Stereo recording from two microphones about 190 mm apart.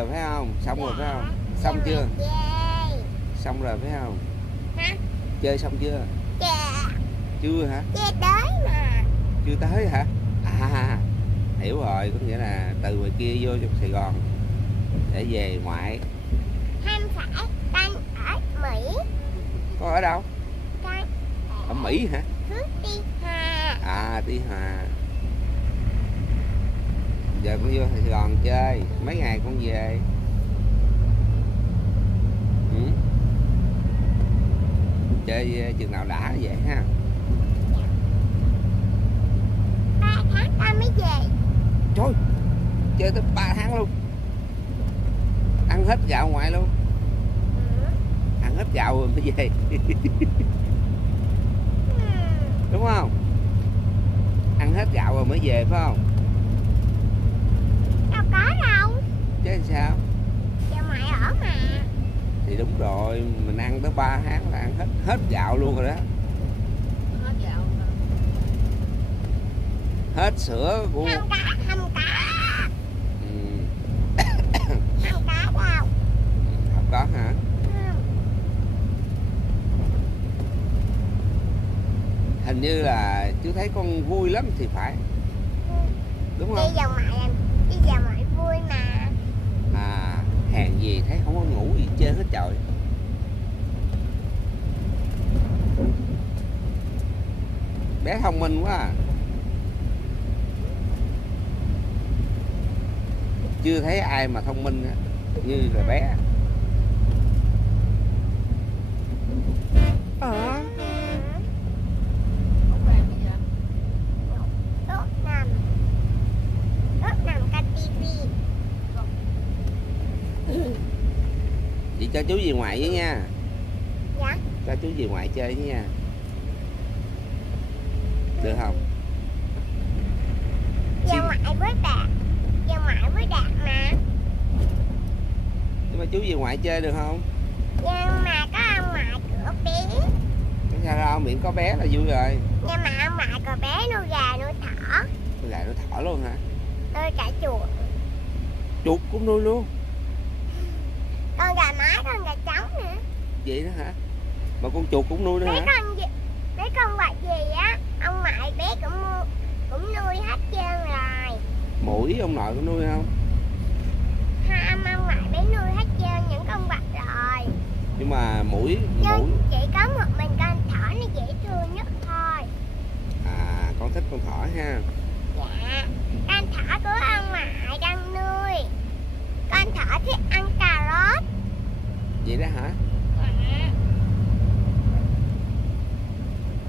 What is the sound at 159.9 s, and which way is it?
Speech, 5° right (ahead or behind).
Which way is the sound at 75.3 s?
15° right (ahead or behind).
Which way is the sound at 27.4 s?
5° left (ahead or behind).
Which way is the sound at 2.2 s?
5° right (ahead or behind).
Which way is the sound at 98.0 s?
Centre (ahead or behind).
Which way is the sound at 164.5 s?
10° right (ahead or behind).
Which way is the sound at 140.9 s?
5° left (ahead or behind).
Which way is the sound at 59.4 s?
Centre (ahead or behind).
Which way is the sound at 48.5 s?
5° right (ahead or behind).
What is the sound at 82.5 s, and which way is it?
Speech, centre (ahead or behind).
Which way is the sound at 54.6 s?
Centre (ahead or behind).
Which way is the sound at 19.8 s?
Centre (ahead or behind).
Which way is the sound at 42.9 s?
5° left (ahead or behind).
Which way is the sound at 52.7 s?
Centre (ahead or behind).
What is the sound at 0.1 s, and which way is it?
Speech, 5° left (ahead or behind).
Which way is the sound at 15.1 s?
Centre (ahead or behind).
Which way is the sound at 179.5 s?
10° right (ahead or behind).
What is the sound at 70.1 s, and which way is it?
Speech, centre (ahead or behind).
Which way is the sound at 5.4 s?
5° left (ahead or behind).